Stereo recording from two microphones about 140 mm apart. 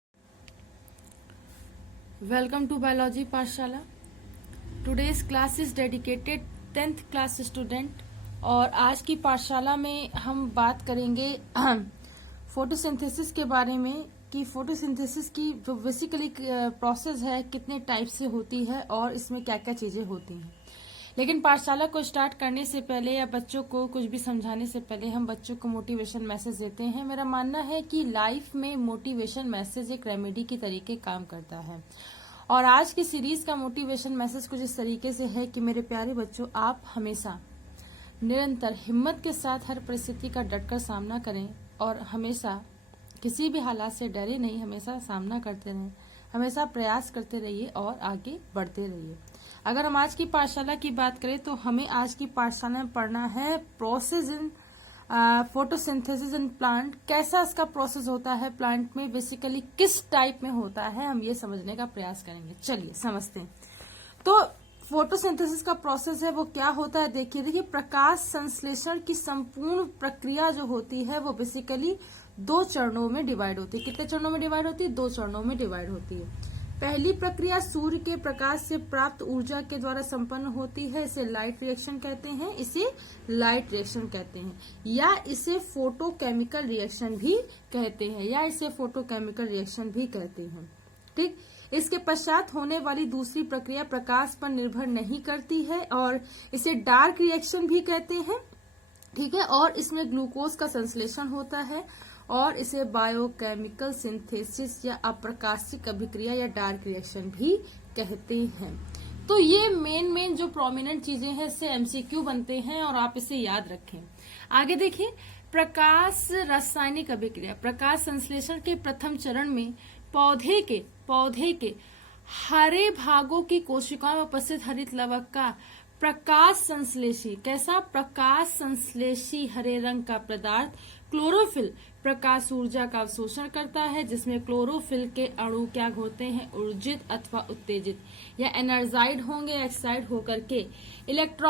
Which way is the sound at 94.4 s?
25° right (ahead or behind).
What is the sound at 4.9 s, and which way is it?
A woman's voice, 80° right.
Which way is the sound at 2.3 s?
90° right.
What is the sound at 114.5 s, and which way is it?
A woman's voice, 75° right (ahead or behind).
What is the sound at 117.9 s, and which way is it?
A woman's voice, 70° right (ahead or behind).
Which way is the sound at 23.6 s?
50° right (ahead or behind).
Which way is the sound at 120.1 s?
55° right (ahead or behind).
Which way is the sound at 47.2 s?
30° right (ahead or behind).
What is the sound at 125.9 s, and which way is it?
A woman's voice, 50° right (ahead or behind).